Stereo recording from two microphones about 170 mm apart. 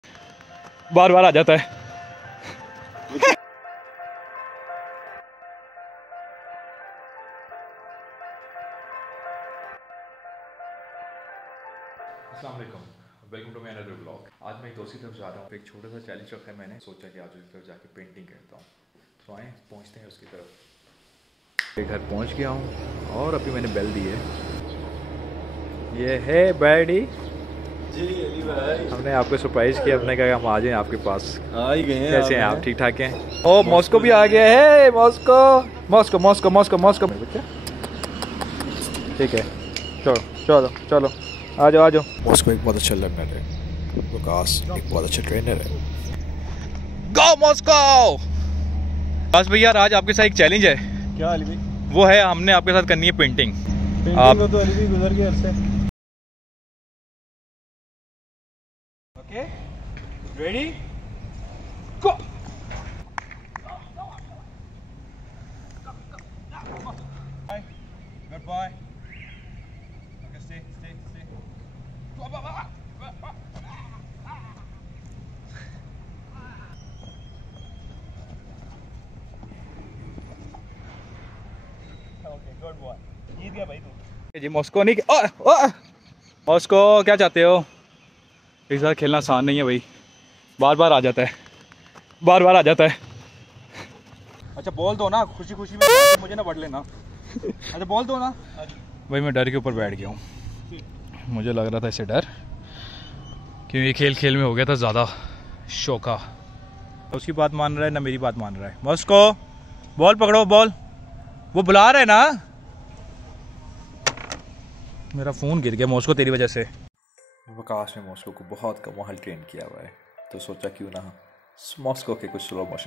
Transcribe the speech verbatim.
बार बार आ जाता है। अस्सलाम वालेकुम, welcome to my another vlog. आज मैं दोस्त की तरफ जा रहा हूँ। एक छोटा सा चैलेंज रखा है मैंने, सोचा कि आज उसकी तरफ जाके पेंटिंग करता हूँ। तो आए पहुँचते हैं उसकी तरफ। घर पहुँच गया हूँ और अभी मैंने बेल दी है। ये है बैडी जी अली भाई, हमने आपको सरप्राइज किया। अपने कहा हम आ जाएं आपके पास। आ ही गए हैं। कैसे हैं आप? ठीक ठाक हैं? ओ मॉस्को भी आ गया है। Moscow Moscow Moscow Moscow Moscow ठीक है, चलो चलो चलो आ जाओ आ जाओ। मॉस्को एक बहुत अच्छा लर्नर है, लुकास एक बहुत अच्छा ट्रेनर है। गो मॉस्को। बस भैया आज आपके साथ एक चैलेंज है। क्या अली भाई? वो है हमने आपके साथ करनी है पेंटिंग। पेंटिंग आप... तो अली भाई गुजर गया घर से। ओके रेडी गो। Good bye. Okay stay stay stay. Okay good boy, जीत गया भाई तू। जी मॉस्को नहीं ओ, ओ, मॉस्को क्या चाहते हो? एक साथ खेलना आसान नहीं है भाई, बार बार आ जाता है, बार बार आ जाता है। अच्छा बोल दो ना, खुशी खुशी में मुझे ना बढ़ लेना। अच्छा बोल दो ना। भाई मैं डर के ऊपर बैठ गया हूँ। मुझे लग रहा था इससे डर, क्योंकि खेल खेल में हो गया था ज़्यादा शौका। उसकी बात मान रहा है ना मेरी बात मान रहा है। मॉस्को बॉल पकड़ो, बॉल वो बुला रहे ना। मेरा फ़ोन गिर गया मॉस्को तेरी वजह से। वकास ने मॉस्को को बहुत कमाल ट्रेन किया हुआ है, तो सोचा क्यों ना मॉस्को के कुछ स्लो मोशन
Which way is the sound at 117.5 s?
10° left (ahead or behind).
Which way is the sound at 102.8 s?
10° right (ahead or behind).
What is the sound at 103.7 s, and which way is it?
A man's voice, centre (ahead or behind).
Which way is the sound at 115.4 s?
25° right (ahead or behind).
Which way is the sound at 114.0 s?
20° right (ahead or behind).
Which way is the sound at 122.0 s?
15° left (ahead or behind).